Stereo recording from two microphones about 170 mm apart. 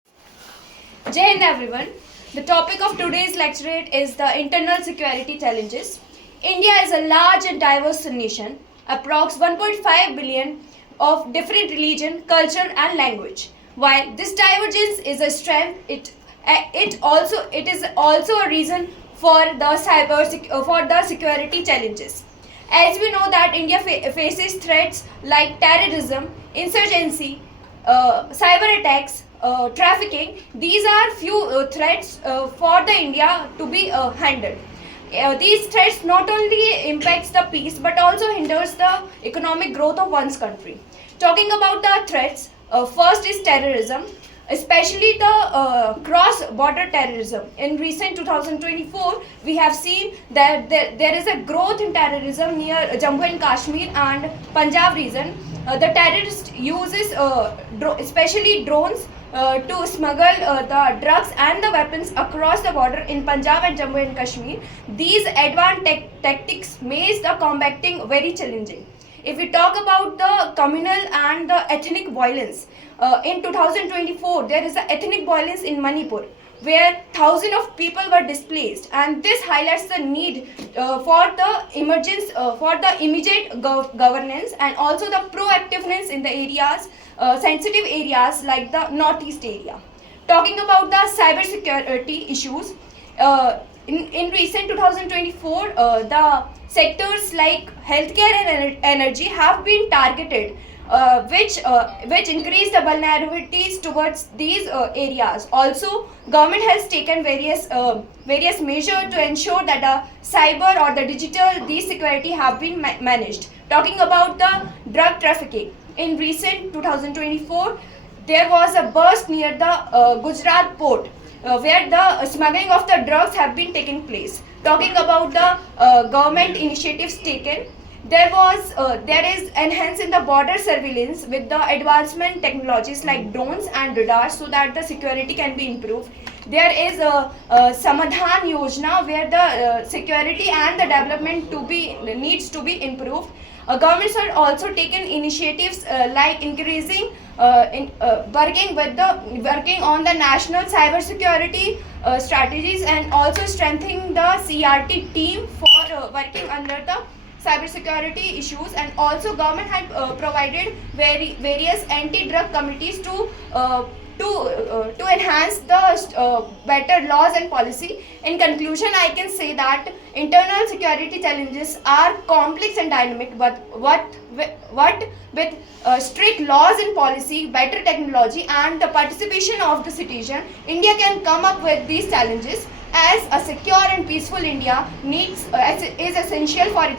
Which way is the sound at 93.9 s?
15° left (ahead or behind).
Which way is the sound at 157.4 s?
20° left (ahead or behind).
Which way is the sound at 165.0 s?
20° left (ahead or behind).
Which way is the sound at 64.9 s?
20° left (ahead or behind).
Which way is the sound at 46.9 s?
20° left (ahead or behind).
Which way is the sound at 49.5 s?
20° left (ahead or behind).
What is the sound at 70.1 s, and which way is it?
A woman's voice, 20° left (ahead or behind).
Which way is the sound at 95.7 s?
20° left (ahead or behind).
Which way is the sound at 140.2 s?
20° left (ahead or behind).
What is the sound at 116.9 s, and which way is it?
A woman's voice, 15° left (ahead or behind).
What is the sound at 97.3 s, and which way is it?
A woman's voice, 15° left (ahead or behind).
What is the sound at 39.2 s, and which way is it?
A woman's voice, 20° left (ahead or behind).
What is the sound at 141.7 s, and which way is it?
A woman's voice, 15° left (ahead or behind).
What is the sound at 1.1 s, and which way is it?
A woman's voice, 20° left (ahead or behind).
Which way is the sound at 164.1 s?
20° left (ahead or behind).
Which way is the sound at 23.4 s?
20° left (ahead or behind).